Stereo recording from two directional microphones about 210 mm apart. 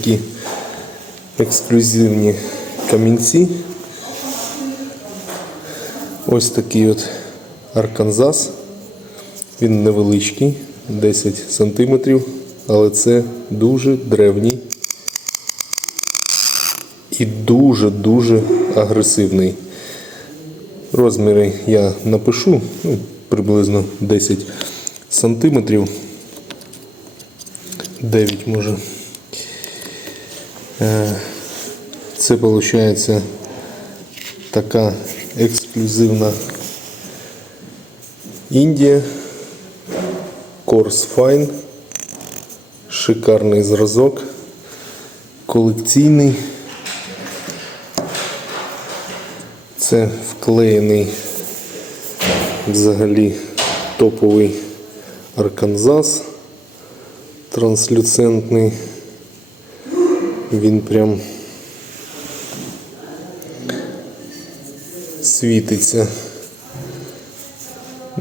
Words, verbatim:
Такі ексклюзивні камінці. Ось такий от Арканзас. Він невеличкий, десять сантиметрів, але це дуже древній і дуже-дуже агресивний. Розміри я напишу, ну, приблизно десять сантиметрів, дев'ять може. Це виходить така ексклюзивна Індія, Coarse Fine, шикарний зразок, колекційний. Це вклеєний взагалі топовий Арканзас, транслюцентний. Він прям світиться.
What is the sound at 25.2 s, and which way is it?
Speech, 5° left (ahead or behind).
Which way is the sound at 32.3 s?
5° left (ahead or behind).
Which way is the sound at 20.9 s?
5° left (ahead or behind).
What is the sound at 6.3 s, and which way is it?
Speech, 10° left (ahead or behind).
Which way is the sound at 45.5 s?
5° left (ahead or behind).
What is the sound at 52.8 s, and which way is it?
Speech, centre (ahead or behind).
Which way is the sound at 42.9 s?
5° left (ahead or behind).